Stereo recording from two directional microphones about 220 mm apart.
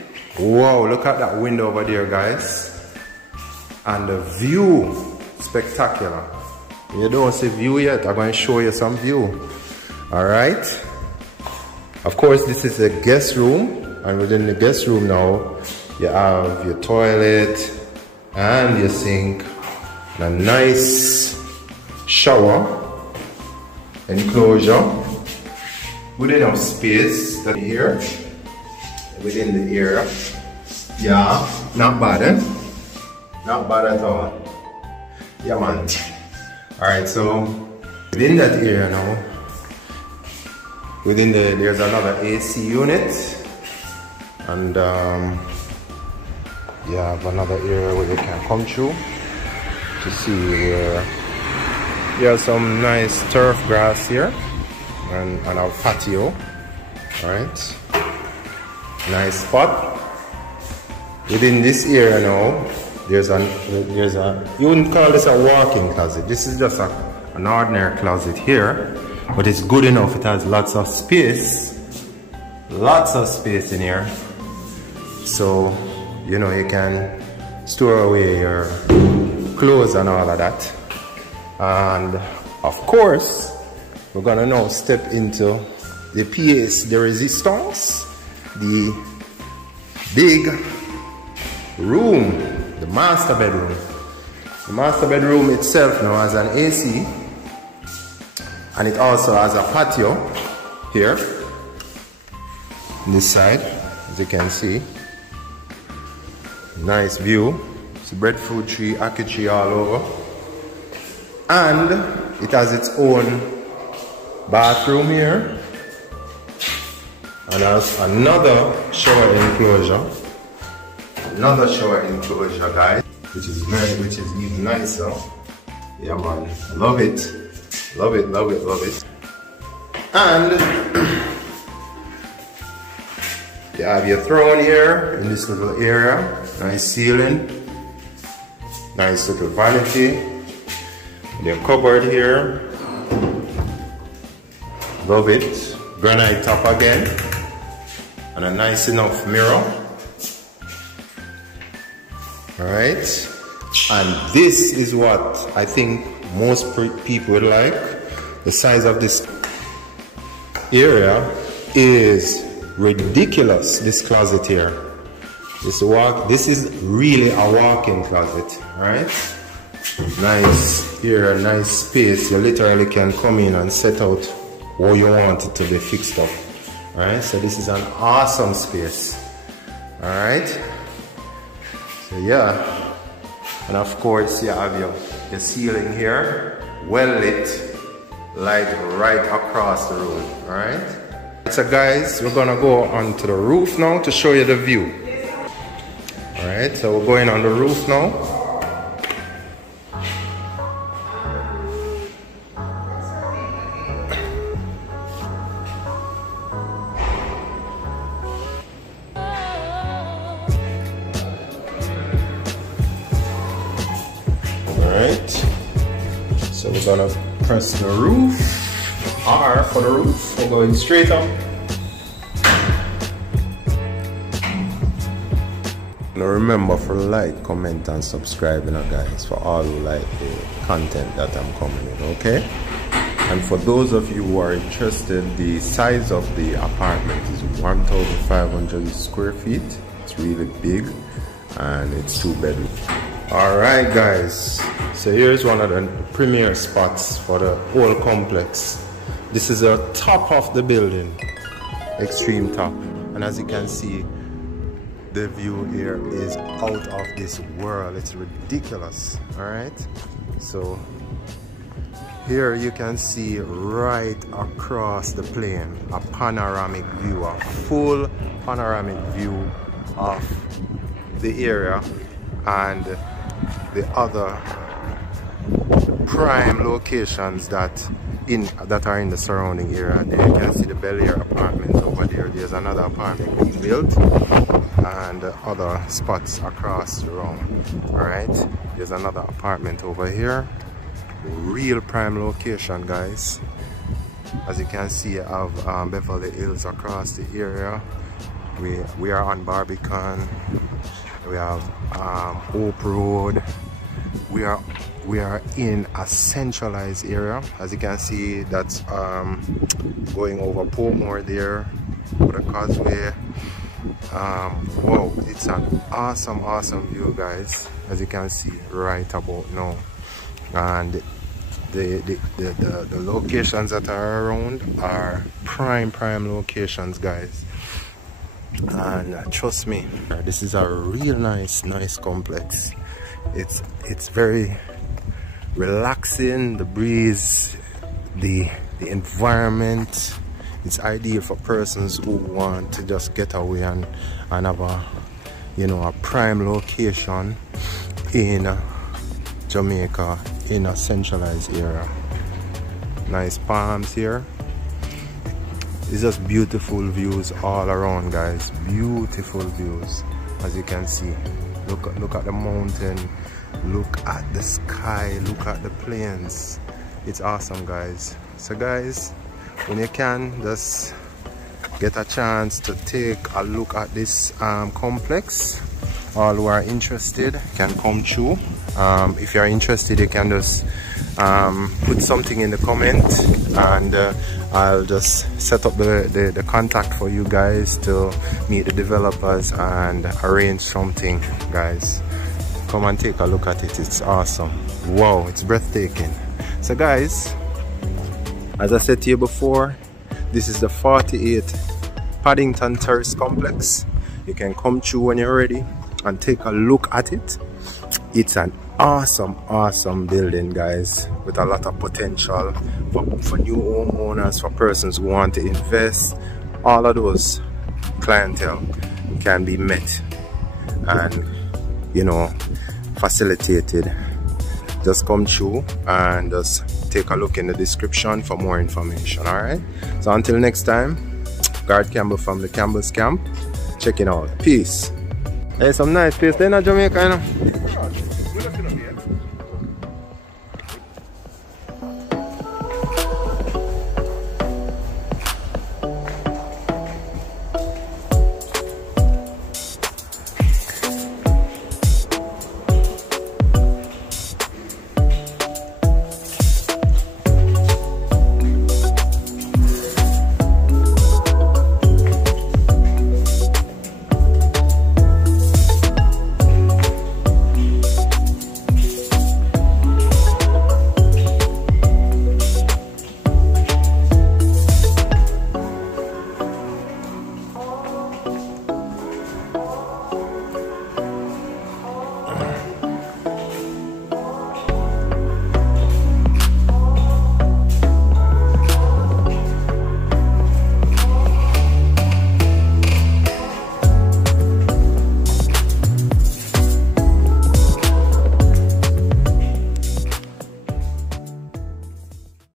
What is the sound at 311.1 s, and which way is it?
Speech, 5° right (ahead or behind).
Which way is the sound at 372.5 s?
20° right (ahead or behind).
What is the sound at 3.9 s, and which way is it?
A man's voice, 10° right (ahead or behind).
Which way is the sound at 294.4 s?
5° right (ahead or behind).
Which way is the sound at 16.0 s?
10° right (ahead or behind).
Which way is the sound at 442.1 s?
Centre (ahead or behind).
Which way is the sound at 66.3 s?
15° right (ahead or behind).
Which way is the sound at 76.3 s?
15° right (ahead or behind).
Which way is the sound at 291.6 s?
10° right (ahead or behind).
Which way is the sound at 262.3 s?
10° right (ahead or behind).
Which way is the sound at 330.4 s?
20° right (ahead or behind).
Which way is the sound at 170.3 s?
20° right (ahead or behind).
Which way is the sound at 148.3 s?
25° right (ahead or behind).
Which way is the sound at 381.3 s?
15° right (ahead or behind).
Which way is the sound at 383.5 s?
20° right (ahead or behind).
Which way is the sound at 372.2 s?
5° right (ahead or behind).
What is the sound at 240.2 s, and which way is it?
Speech, 5° right (ahead or behind).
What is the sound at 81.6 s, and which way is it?
Speech, 10° right (ahead or behind).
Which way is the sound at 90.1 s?
15° right (ahead or behind).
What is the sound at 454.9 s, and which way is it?
Music, centre (ahead or behind).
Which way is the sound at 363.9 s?
5° right (ahead or behind).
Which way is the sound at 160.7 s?
25° right (ahead or behind).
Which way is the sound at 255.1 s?
Centre (ahead or behind).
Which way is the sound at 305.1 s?
5° right (ahead or behind).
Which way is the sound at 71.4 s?
10° left (ahead or behind).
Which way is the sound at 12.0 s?
10° right (ahead or behind).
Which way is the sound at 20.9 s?
20° right (ahead or behind).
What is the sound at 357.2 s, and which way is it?
Speech, 10° right (ahead or behind).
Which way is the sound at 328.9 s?
5° right (ahead or behind).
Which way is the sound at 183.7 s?
30° right (ahead or behind).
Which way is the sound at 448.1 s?
Centre (ahead or behind).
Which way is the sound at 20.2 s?
Centre (ahead or behind).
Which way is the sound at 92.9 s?
25° right (ahead or behind).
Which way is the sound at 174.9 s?
30° right (ahead or behind).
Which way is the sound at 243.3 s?
15° right (ahead or behind).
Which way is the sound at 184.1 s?
10° right (ahead or behind).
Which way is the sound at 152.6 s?
20° right (ahead or behind).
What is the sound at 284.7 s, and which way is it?
Speech, centre (ahead or behind).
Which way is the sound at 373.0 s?
5° right (ahead or behind).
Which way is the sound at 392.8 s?
20° right (ahead or behind).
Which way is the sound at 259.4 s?
10° right (ahead or behind).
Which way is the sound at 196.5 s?
10° right (ahead or behind).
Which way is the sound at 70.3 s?
10° right (ahead or behind).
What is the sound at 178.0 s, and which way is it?
A man's voice, 15° right (ahead or behind).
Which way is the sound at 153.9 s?
35° right (ahead or behind).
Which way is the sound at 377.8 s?
30° right (ahead or behind).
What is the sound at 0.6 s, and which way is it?
A man's voice, 15° right (ahead or behind).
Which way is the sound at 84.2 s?
25° right (ahead or behind).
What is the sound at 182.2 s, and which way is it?
Speech, 20° right (ahead or behind).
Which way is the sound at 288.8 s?
10° right (ahead or behind).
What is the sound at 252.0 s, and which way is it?
Speech, 15° right (ahead or behind).